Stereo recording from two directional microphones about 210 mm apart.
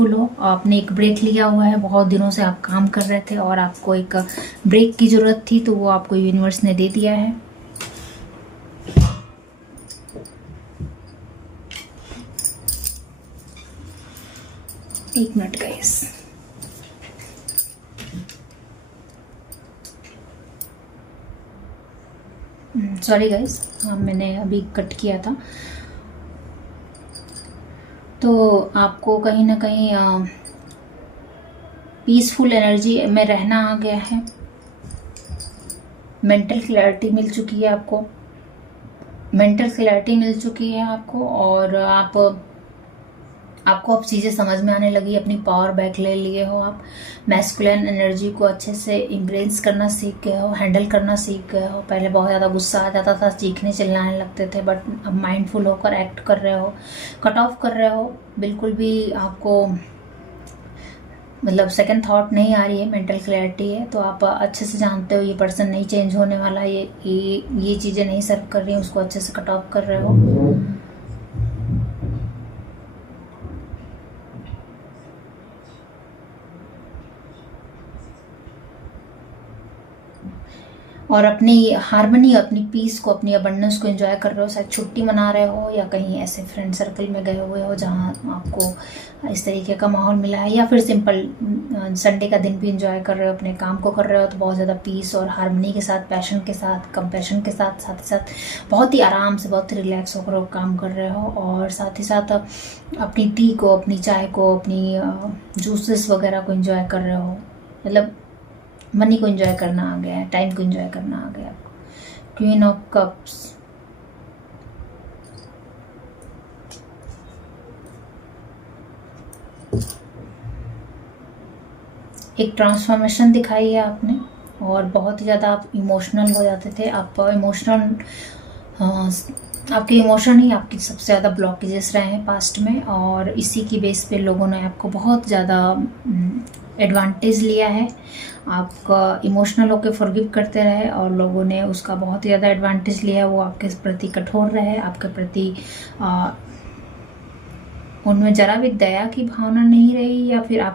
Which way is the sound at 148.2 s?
50° right (ahead or behind).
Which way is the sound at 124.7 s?
55° right (ahead or behind).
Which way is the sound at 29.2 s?
50° right (ahead or behind).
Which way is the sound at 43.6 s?
55° right (ahead or behind).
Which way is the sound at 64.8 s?
55° right (ahead or behind).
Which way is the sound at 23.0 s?
55° right (ahead or behind).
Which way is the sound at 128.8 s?
55° right (ahead or behind).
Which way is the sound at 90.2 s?
55° right (ahead or behind).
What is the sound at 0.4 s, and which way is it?
Speech, 50° right (ahead or behind).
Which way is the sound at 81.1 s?
55° right (ahead or behind).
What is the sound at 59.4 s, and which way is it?
A woman's voice, 55° right (ahead or behind).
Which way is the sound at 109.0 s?
55° right (ahead or behind).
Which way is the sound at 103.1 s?
55° right (ahead or behind).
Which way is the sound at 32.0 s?
55° right (ahead or behind).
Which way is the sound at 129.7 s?
55° right (ahead or behind).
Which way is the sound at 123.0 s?
55° right (ahead or behind).